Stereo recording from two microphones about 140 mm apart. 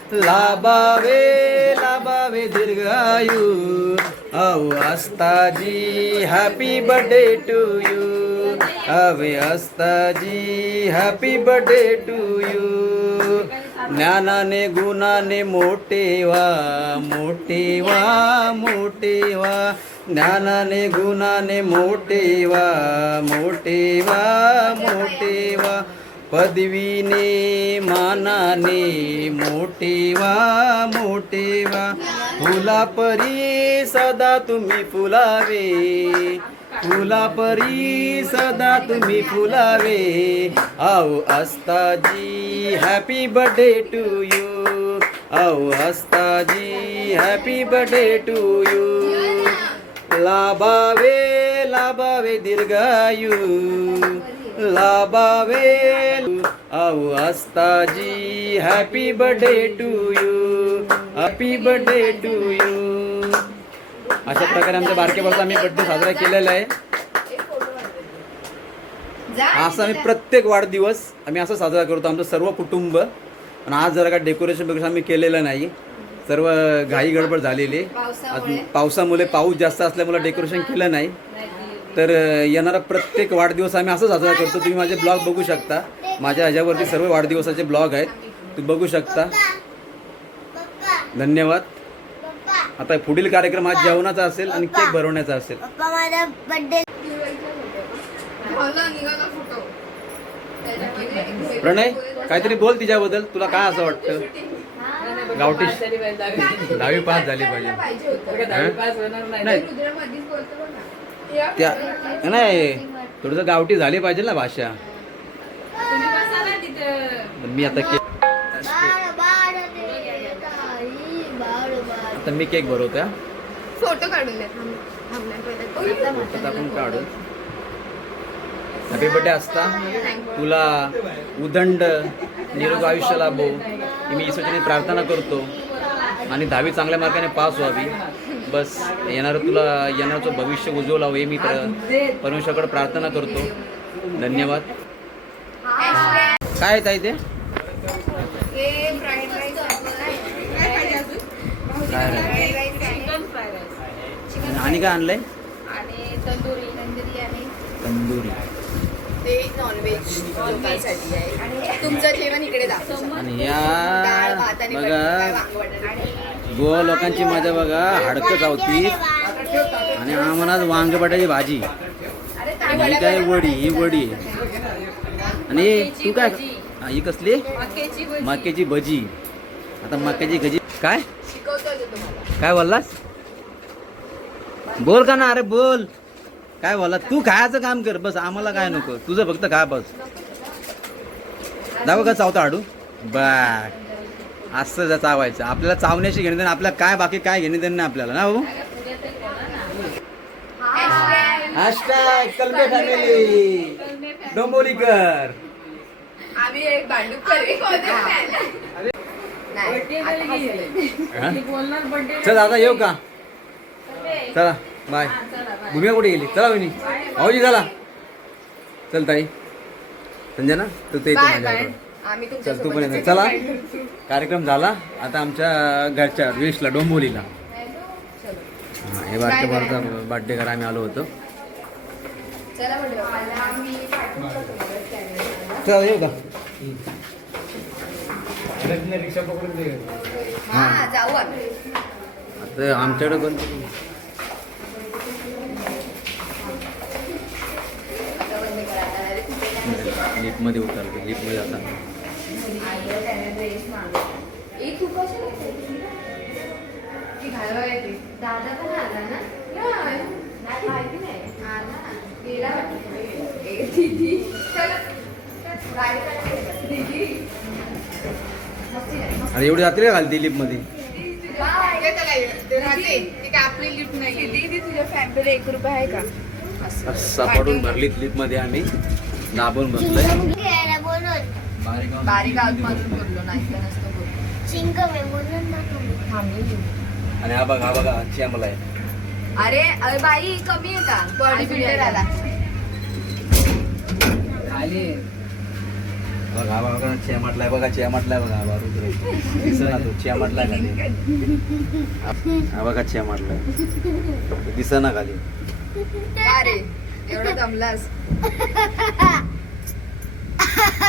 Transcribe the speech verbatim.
लाभावे लाभावे दीर्घायू अहो आस्थाजी happy birthday to you away आस्थाजी happy birthday to you ज्ञानाने गुणाने मोठे व्हा मोठे व्हा मोठे व्हा ज्ञानाने गुणाने मोठे व्हा मोठे व्हा मोठे व्हा पदवीने मानाने मोठे व्हा मोठे व्हा फुलापरी सदा तुम्ही फुलावे फुलापरी सदा तुम्ही फुलावे आओ आस्थाजी हॅपी बर्थडे टू यू आओ आस्थाजी हॅपी बर्थडे टू यू लाभावे लाभावे दीर्घायू लाभावे आओ आस्थाजी happy birthday to you happy birthday to you अशा प्रकारे आमच्या बारके बाबाचा आम्ही बर्थडे साजरा केलेला आहे. असा आम्ही प्रत्येक वाढदिवस आम्ही असं साजरा करतो आमचं सर्व कुटुंब. पण आज जरा का डेकोरेशन वगैरे आम्ही केलेलं नाही, सर्व घाई गडबड झालेली. आज पावसामुळे पाऊस जास्त असल्यामुळे डेकोरेशन केलं नाही. तर येणारा प्रत्येक वाढदिवस आम्ही असं साजरा करतो. तुम्ही माझे ब्लॉग बघू शकता, माझ्या ह्याच्यावरती सर्व वाढदिवसाचे ब्लॉग आहेत, तुम्ही बघू शकता. धन्यवाद. आता पुढील कार्यक्रम आज जेवणाचा असेल आणि केक भरवण्याचा असेल. प्रणय काहीतरी बोल तिच्याबद्दल, तुला काय असं वाटतं? गावठी दहावी पास झाली पाहिजे. नाही त्या नाही थोडंसं गावठी झाली पाहिजे ना भाषा. मी आता केक आता मी केक भरवतो. फोटो काढून आपण काढू. हॅपी बर्थडे असता तुला उदंड निरोगी आयुष्य लाभो मी ईश्वराने प्रार्थना करतो आणि दहावी चांगल्या मार्काने पास व्हावी. बस येणारं तुला येणारचं भविष्य उज्ज्वल व्हावं हे मी परमेश्वराकडे प्रार्थना करतो. धन्यवाद. काय ताई ते आणि काय आणलंय? आणि तंदुरी तंदुरी आहे तंदुरी ते नॉनव्हेज लोकांसाठी आहे आणि तुमचं जेवण इकडे दाखव आणि या बघा गोवा लोकांची मजा बघा हाडकं चावती आणि आम्हाला वांगे बटाट्याची भाजी आणि काय वडी ही वडी आणि तू काय ही कसली मक्याची भजी आता मक्याची भजी काय काय बोललास बोल का ना अरे बोल काय बोलला तू खायचं काम कर बस आम्हाला काय नको तुझं फक्त खा बस दाखव का चावता हाडू बा असं चावायचं आपल्याला चावण्याशी घेणे आपल्याला काय बाकी काय घेणे देणं नाही आपल्याला ना भाऊ हॅशटॅग कलमे फॅमिली डोंबोलीकर आम्ही एक भांडूप चल आता येऊ का चला बाय भूमिका कुठे गेली चला वहिनी भाऊजी चला चल ताई संजना तू ते चल तू पण येणार चला कार्यक्रम झाला आता आमच्या घरच्या वेशला डोंबोलीला हे बारक्या बारचा बर्थडे करा आम्ही आलो होतो चला येऊ का रिक्षा पकडून हा जाऊ आता आमच्याकडे पण लिफ्ट मध्ये उतरतो लिफ्ट मध्ये आता दादा पण आला ना अरे एवढी रात्री घालते लिफ्ट मध्ये आपली लिफ्ट नाही दीदी तुझ्या फॅमिलीला एक रुपया आहे का असा पडून भरलीत लिफ्ट मध्ये आम्ही दाबून बसलोय बारीक आवाज मधून बोललो नाही आणि हा बघा हा बघा श्यामला आहे अरे अरे बाई कमी आहे का बॉडी बिल्डर आला बघा हा बघा चिया म्हटलाय बघा चिया म्हटलाय बघा हा दिसना तो चिया म्हटलाय खाली हा बघा चिया म्हटलाय दिसना खाली अरे एवढं दमलास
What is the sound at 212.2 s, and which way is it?
Speech, centre (ahead or behind).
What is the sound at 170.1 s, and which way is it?
A man's voice, 5° right (ahead or behind).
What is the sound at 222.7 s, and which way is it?
A woman's voice, 20° left (ahead or behind).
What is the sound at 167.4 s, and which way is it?
A man's voice, centre (ahead or behind).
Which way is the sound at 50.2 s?
5° right (ahead or behind).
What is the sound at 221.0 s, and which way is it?
A woman's voice, 20° left (ahead or behind).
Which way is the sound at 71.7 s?
Centre (ahead or behind).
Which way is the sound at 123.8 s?
20° left (ahead or behind).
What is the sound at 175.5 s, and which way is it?
A man's voice, 10° left (ahead or behind).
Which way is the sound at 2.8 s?
Centre (ahead or behind).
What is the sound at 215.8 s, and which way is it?
A man's voice, 10° left (ahead or behind).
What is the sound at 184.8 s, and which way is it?
A man's voice, 10° left (ahead or behind).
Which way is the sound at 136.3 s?
Centre (ahead or behind).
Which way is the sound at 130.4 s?
5° right (ahead or behind).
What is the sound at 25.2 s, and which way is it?
Mantra, centre (ahead or behind).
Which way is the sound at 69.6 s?
Centre (ahead or behind).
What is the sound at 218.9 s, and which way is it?
A man's voice, 5° left (ahead or behind).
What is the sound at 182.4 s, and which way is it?
Speech, 10° left (ahead or behind).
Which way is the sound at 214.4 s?
5° left (ahead or behind).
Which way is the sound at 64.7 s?
5° left (ahead or behind).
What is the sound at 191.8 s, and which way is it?
Speech, centre (ahead or behind).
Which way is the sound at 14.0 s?
Centre (ahead or behind).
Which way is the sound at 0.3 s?
5° left (ahead or behind).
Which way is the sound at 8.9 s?
Centre (ahead or behind).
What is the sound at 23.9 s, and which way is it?
Music, centre (ahead or behind).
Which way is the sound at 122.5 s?
5° right (ahead or behind).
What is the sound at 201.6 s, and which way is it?
A woman's voice, 25° right (ahead or behind).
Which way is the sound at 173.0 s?
5° left (ahead or behind).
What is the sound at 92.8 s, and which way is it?
Speech, 5° left (ahead or behind).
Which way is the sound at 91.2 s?
Centre (ahead or behind).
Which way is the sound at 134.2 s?
Centre (ahead or behind).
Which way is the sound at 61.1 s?
5° left (ahead or behind).